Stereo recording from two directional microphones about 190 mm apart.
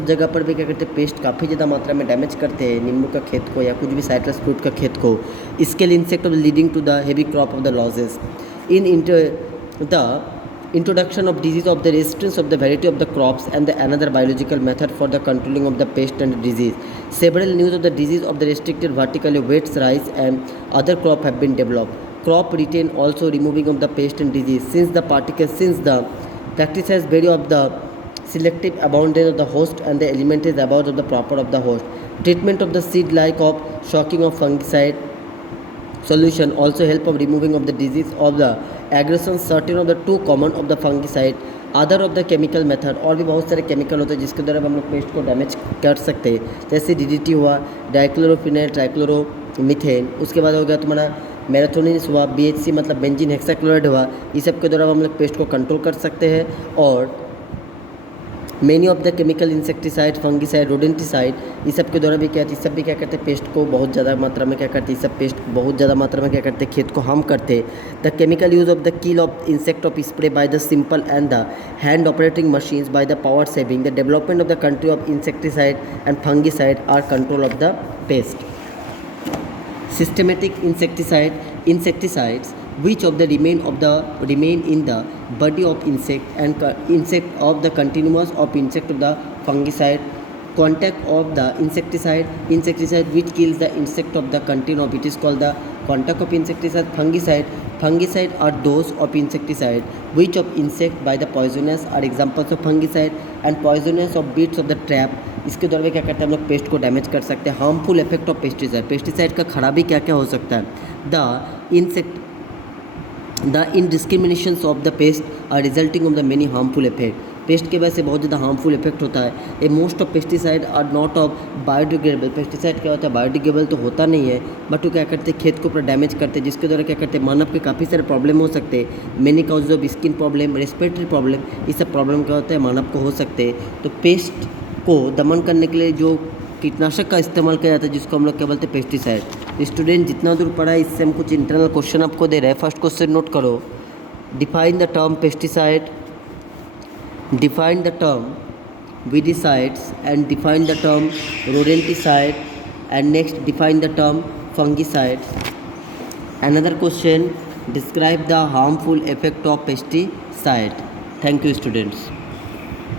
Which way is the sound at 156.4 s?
50° right (ahead or behind).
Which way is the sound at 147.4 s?
55° right (ahead or behind).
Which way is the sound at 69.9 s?
55° right (ahead or behind).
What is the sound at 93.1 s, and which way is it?
Speech, 55° right (ahead or behind).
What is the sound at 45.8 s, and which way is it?
Speech, 55° right (ahead or behind).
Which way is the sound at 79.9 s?
60° right (ahead or behind).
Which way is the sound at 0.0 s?
55° right (ahead or behind).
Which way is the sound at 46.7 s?
55° right (ahead or behind).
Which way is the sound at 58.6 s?
55° right (ahead or behind).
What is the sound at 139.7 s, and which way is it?
Speech, 55° right (ahead or behind).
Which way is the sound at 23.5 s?
55° right (ahead or behind).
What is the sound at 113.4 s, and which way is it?
Speech, 60° right (ahead or behind).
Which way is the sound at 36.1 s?
55° right (ahead or behind).